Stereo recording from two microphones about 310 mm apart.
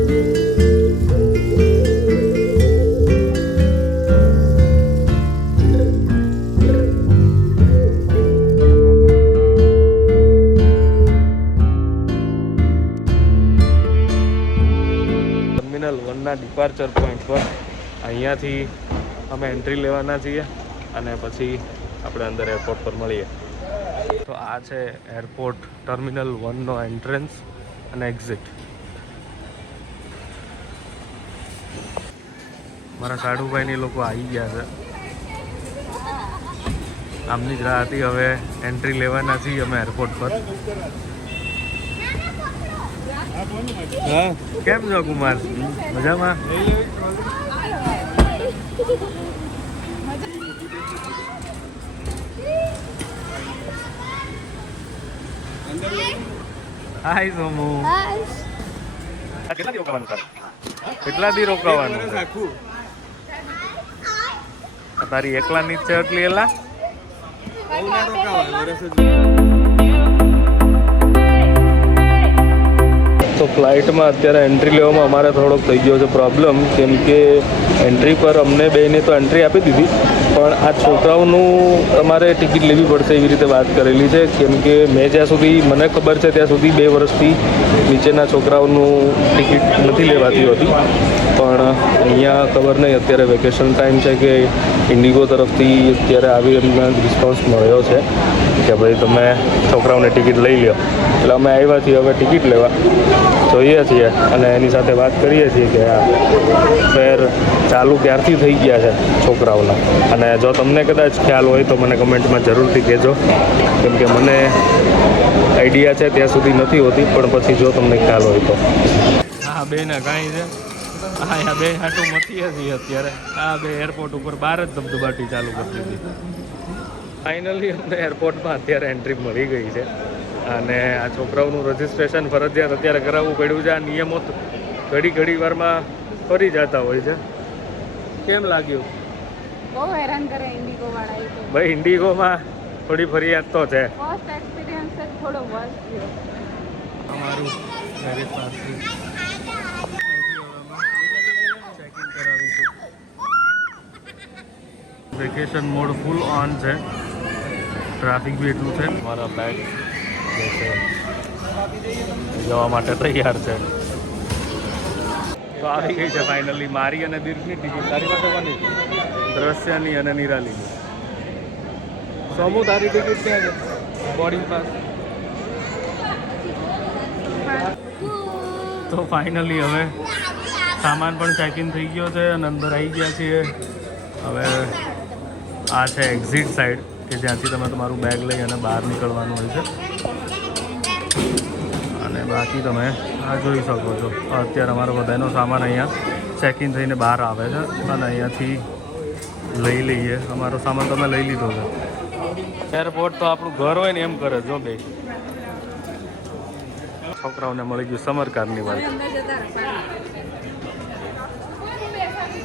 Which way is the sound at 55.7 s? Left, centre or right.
Centre.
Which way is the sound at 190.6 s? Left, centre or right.
Centre.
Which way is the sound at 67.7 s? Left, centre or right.
Right.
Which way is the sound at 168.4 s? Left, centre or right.
Left.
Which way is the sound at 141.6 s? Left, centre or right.
Centre.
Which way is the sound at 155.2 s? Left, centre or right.
Centre.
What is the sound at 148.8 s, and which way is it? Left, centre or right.
Music, centre.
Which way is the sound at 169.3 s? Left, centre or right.
Centre.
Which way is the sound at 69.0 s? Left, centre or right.
Centre.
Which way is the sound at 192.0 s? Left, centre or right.
Centre.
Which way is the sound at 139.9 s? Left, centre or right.
Centre.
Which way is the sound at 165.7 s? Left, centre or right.
Centre.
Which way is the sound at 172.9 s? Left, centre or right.
Centre.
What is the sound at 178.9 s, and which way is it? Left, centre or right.
A child's voice, centre.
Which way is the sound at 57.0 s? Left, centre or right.
Centre.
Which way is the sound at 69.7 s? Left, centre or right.
Centre.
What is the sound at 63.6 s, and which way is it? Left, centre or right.
Children playing, right.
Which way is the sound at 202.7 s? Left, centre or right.
Centre.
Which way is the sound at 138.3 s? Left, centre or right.
Centre.